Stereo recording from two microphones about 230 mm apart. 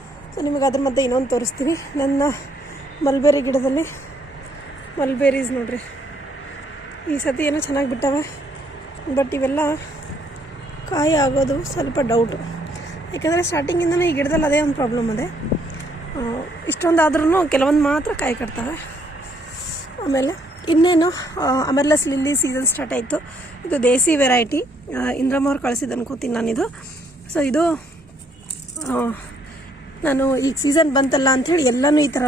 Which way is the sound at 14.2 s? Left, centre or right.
Centre.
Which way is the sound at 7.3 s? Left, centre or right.
Centre.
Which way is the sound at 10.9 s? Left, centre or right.
Centre.